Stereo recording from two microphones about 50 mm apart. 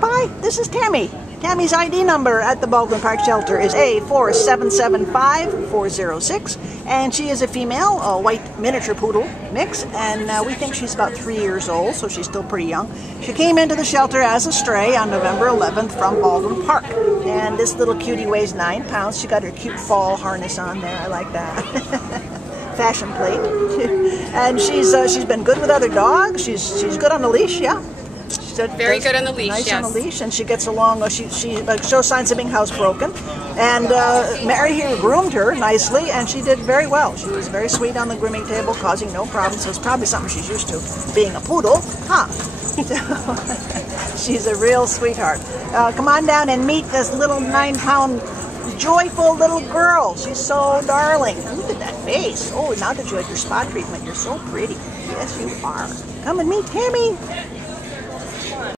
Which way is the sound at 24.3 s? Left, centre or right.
Centre.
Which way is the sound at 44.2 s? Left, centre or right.
Centre.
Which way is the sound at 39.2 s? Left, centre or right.
Centre.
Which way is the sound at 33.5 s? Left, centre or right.
Centre.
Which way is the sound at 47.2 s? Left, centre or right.
Right.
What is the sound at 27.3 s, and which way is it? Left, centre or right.
Speech, centre.